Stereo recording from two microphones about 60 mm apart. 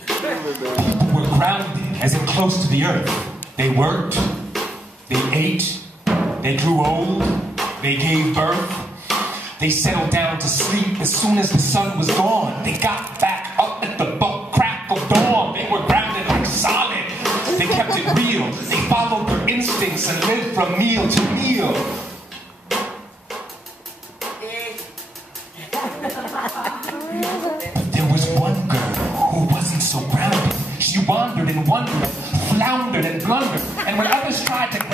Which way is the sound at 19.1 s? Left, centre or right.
Centre.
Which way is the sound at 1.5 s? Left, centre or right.
Right.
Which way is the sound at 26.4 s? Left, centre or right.
Left.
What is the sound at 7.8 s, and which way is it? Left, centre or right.
Music, right.